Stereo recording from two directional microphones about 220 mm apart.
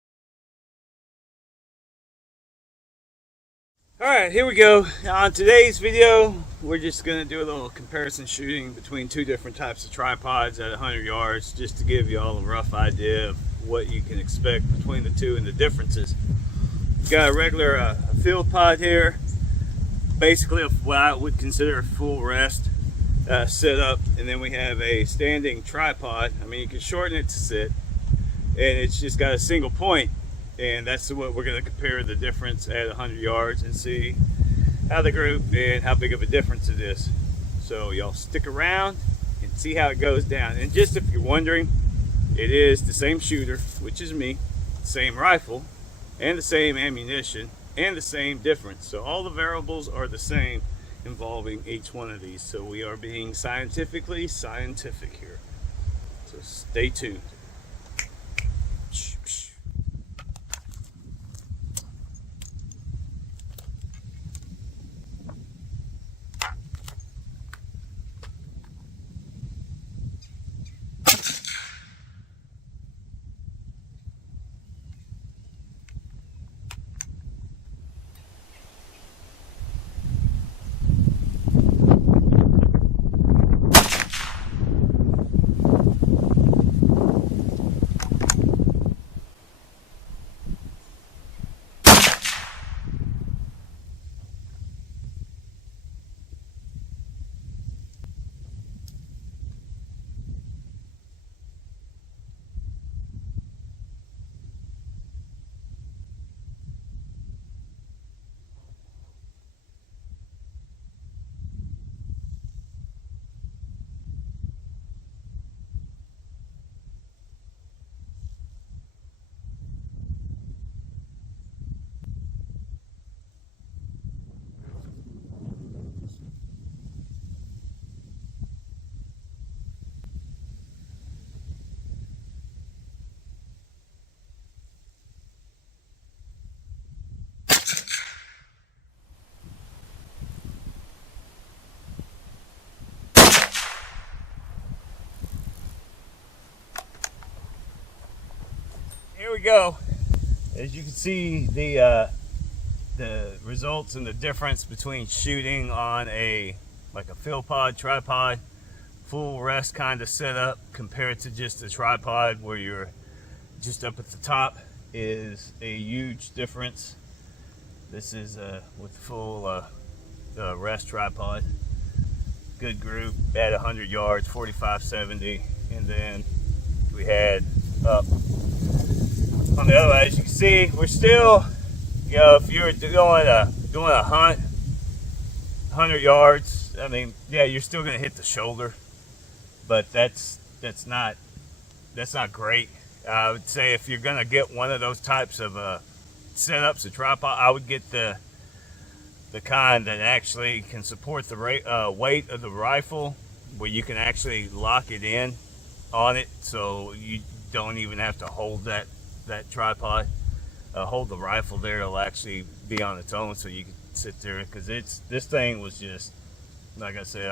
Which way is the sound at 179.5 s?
5° left (ahead or behind).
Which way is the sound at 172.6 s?
10° left (ahead or behind).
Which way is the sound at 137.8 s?
50° left (ahead or behind).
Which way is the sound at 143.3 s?
Centre (ahead or behind).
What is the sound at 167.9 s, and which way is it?
Speech, 5° left (ahead or behind).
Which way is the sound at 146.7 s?
15° left (ahead or behind).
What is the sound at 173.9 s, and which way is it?
Speech, 10° left (ahead or behind).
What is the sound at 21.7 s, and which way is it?
Speech, 5° right (ahead or behind).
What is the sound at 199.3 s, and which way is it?
Speech, 10° left (ahead or behind).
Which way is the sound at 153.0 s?
5° left (ahead or behind).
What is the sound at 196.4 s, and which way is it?
Speech, 10° left (ahead or behind).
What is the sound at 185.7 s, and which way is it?
Speech, 10° left (ahead or behind).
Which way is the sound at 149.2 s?
10° left (ahead or behind).